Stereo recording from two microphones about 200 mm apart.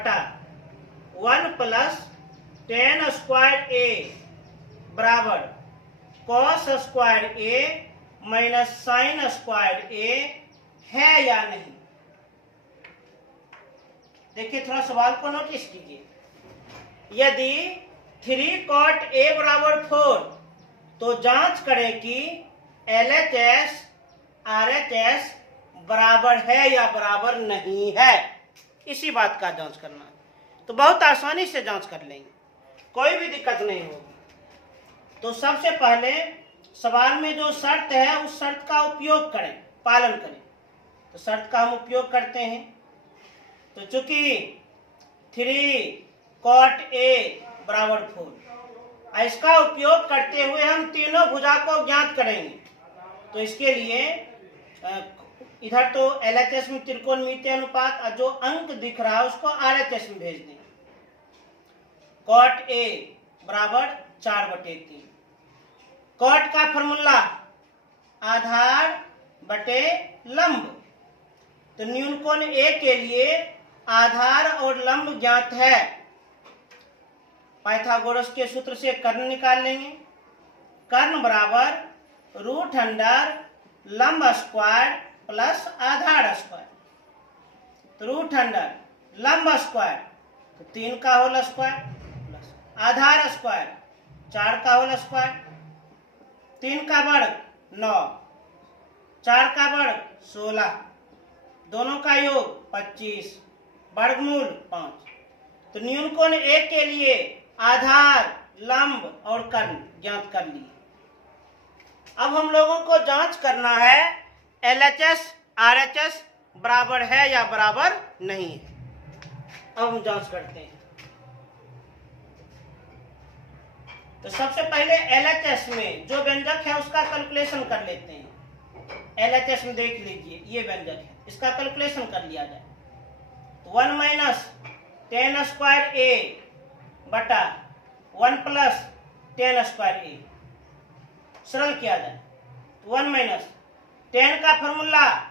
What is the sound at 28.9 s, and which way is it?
A woman's voice, 5° left (ahead or behind).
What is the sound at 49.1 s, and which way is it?
A man's voice, 20° left (ahead or behind).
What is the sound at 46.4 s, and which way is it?
A man's voice, 20° left (ahead or behind).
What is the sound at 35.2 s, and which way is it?
Speech, 25° left (ahead or behind).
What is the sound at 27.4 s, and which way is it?
Speech, 20° left (ahead or behind).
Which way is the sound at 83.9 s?
20° left (ahead or behind).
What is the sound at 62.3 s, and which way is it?
A woman's voice, 20° left (ahead or behind).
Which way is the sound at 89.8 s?
20° left (ahead or behind).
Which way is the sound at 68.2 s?
15° left (ahead or behind).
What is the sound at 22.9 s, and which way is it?
A woman's voice, 15° left (ahead or behind).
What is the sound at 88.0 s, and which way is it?
Speech, 20° left (ahead or behind).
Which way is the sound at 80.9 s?
20° left (ahead or behind).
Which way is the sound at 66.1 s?
20° left (ahead or behind).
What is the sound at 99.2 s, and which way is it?
Speech, 20° left (ahead or behind).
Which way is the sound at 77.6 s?
20° left (ahead or behind).